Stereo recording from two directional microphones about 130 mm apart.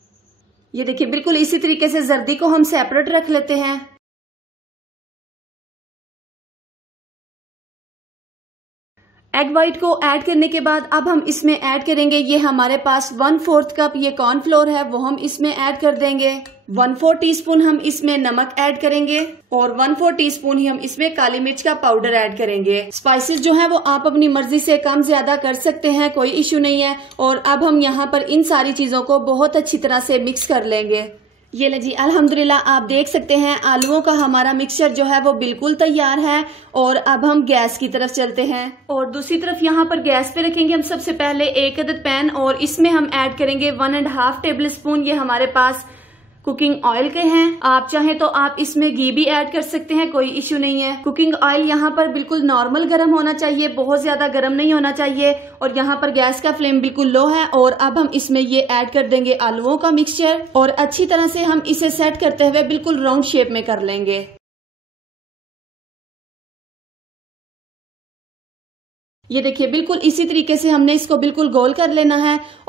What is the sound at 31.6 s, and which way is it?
Speech, 55° right (ahead or behind).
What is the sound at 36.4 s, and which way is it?
A woman's voice, 50° right (ahead or behind).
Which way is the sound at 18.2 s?
65° right (ahead or behind).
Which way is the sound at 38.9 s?
10° right (ahead or behind).